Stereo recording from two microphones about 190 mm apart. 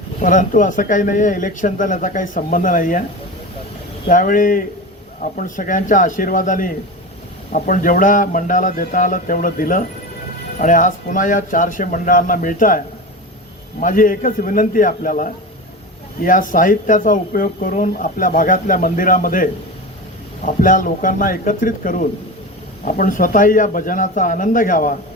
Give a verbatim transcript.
परंतु असं काही नाही आहे, इलेक्शनचा त्याचा काही संबंध नाही आहे. त्यावेळी आपण सगळ्यांच्या आशीर्वादाने आपण जेवढा मंडळाला देता आलं तेवढं दिलं आणि आज पुन्हा या चारशे मंडळांना मिळतं आहे. माझी एकच विनंती आहे आपल्याला की या साहित्याचा उपयोग करून आपल्या भागातल्या मंदिरामध्ये आपल्या लोकांना एकत्रित करून आपण स्वतःही या भजनाचा आनंद घ्यावा.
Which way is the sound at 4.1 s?
45° left (ahead or behind).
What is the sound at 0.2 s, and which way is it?
Speech, 45° left (ahead or behind).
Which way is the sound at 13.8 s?
45° left (ahead or behind).